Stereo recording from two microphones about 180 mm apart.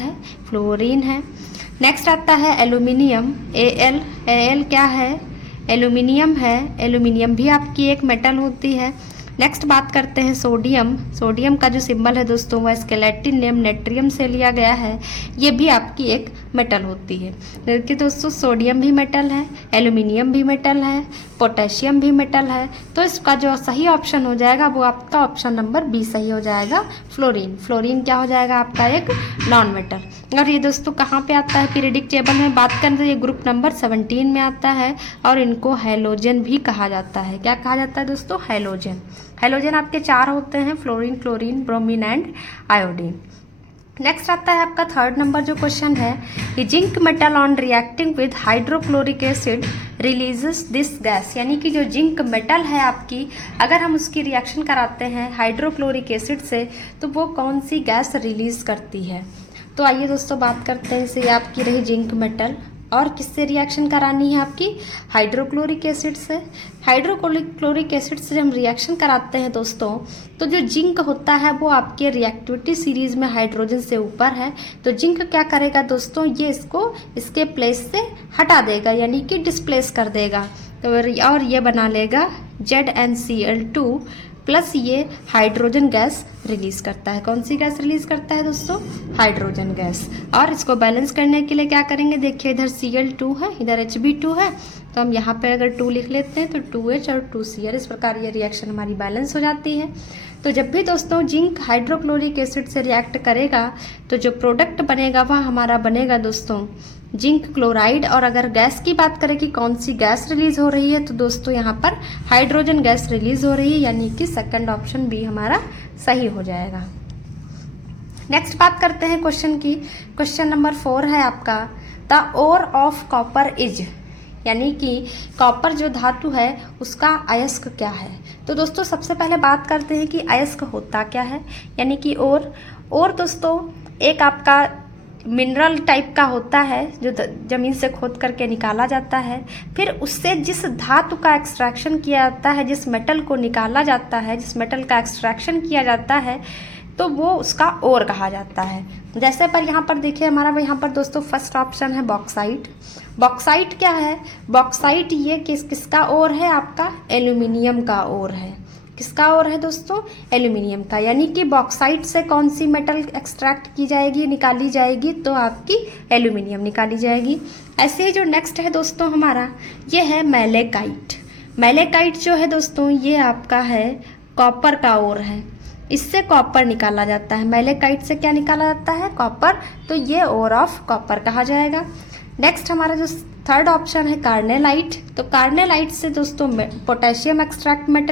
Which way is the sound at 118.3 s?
15° left (ahead or behind).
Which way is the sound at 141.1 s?
10° left (ahead or behind).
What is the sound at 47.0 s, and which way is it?
A woman's voice, 10° left (ahead or behind).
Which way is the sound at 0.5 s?
30° left (ahead or behind).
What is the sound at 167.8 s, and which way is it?
A woman's voice, 35° left (ahead or behind).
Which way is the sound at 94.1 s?
35° left (ahead or behind).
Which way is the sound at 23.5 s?
30° left (ahead or behind).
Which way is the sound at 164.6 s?
20° left (ahead or behind).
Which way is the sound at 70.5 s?
25° left (ahead or behind).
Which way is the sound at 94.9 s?
35° left (ahead or behind).